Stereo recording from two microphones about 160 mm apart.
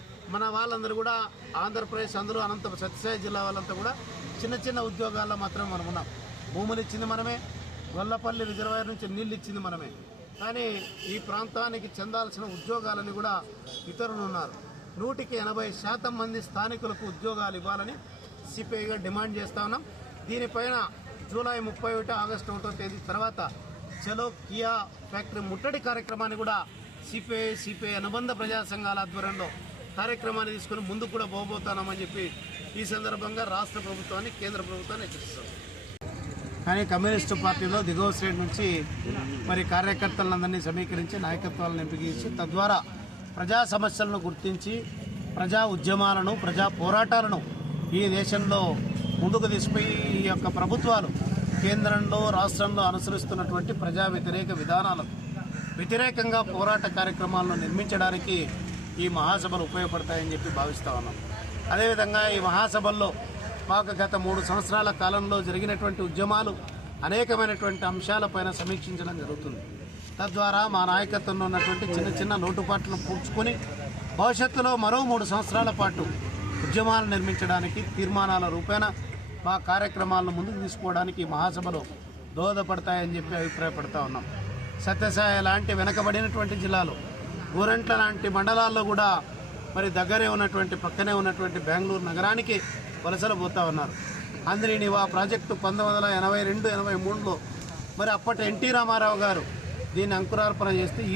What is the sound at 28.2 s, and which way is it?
A man's voice, 20° left (ahead or behind).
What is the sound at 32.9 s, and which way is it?
A man's voice, 25° left (ahead or behind).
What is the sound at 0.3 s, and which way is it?
A man's voice, 30° left (ahead or behind).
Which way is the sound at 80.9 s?
30° left (ahead or behind).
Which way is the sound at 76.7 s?
30° left (ahead or behind).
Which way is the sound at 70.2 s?
30° left (ahead or behind).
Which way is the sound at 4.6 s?
30° left (ahead or behind).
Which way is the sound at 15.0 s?
20° left (ahead or behind).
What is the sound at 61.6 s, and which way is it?
A man's voice, 30° left (ahead or behind).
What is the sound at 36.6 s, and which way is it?
A man's voice, 35° left (ahead or behind).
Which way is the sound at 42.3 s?
30° left (ahead or behind).